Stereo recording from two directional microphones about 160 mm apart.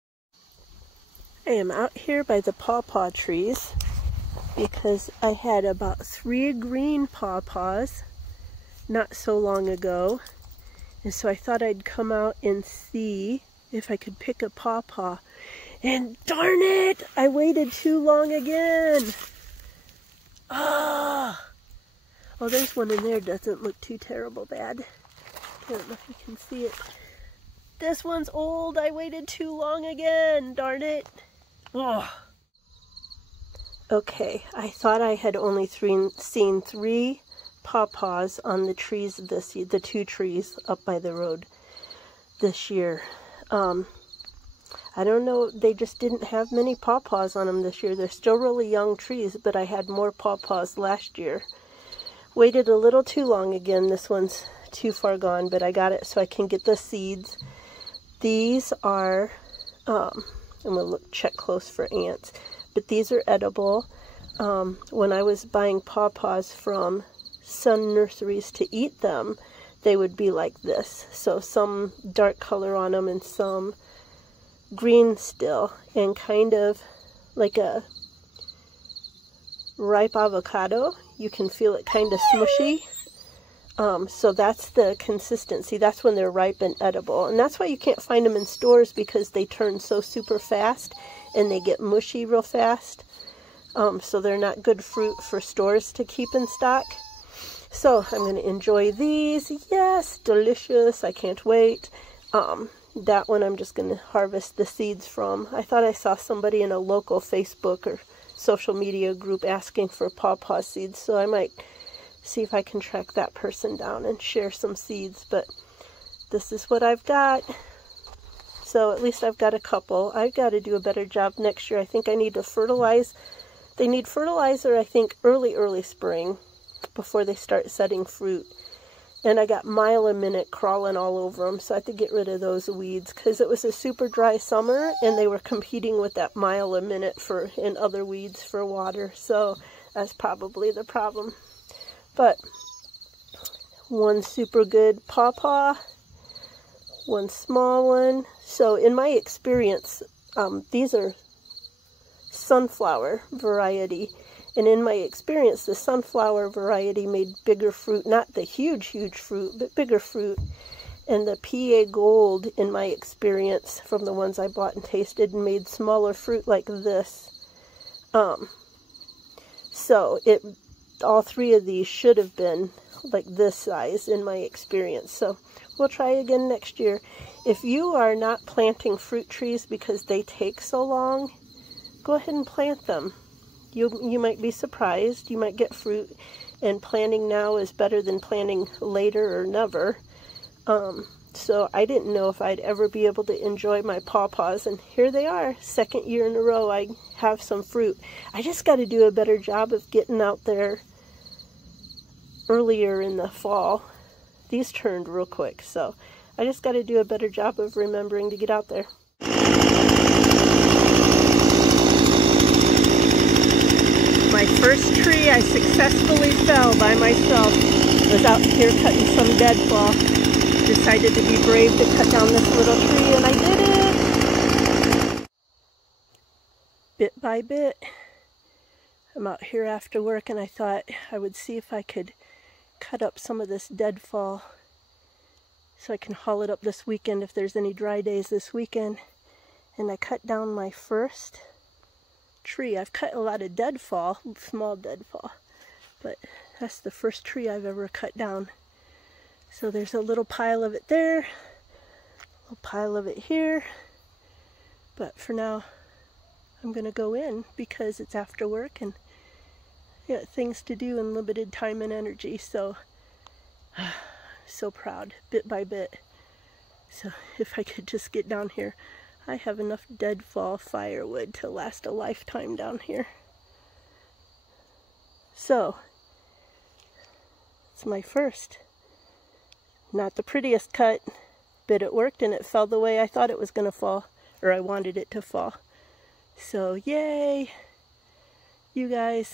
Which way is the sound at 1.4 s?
5° right (ahead or behind).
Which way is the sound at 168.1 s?
5° left (ahead or behind).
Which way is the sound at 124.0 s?
Centre (ahead or behind).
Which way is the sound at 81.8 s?
35° right (ahead or behind).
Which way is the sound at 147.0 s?
Centre (ahead or behind).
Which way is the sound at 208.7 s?
Centre (ahead or behind).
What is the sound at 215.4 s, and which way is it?
Speech, 45° right (ahead or behind).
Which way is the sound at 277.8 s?
10° left (ahead or behind).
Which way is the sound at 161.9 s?
10° right (ahead or behind).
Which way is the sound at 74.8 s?
10° left (ahead or behind).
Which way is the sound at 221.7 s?
30° right (ahead or behind).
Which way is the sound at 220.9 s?
40° right (ahead or behind).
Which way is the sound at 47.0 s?
Centre (ahead or behind).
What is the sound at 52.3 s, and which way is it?
Speech, 5° right (ahead or behind).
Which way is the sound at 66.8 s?
5° left (ahead or behind).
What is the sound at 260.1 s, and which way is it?
Speech, 5° right (ahead or behind).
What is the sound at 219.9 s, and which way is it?
Chainsaw, 45° right (ahead or behind).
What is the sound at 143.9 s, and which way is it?
Speech, centre (ahead or behind).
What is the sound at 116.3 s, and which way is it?
Speech, 5° right (ahead or behind).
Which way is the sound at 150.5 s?
10° left (ahead or behind).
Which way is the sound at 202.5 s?
5° left (ahead or behind).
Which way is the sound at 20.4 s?
5° right (ahead or behind).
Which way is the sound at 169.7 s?
Centre (ahead or behind).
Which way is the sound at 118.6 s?
Centre (ahead or behind).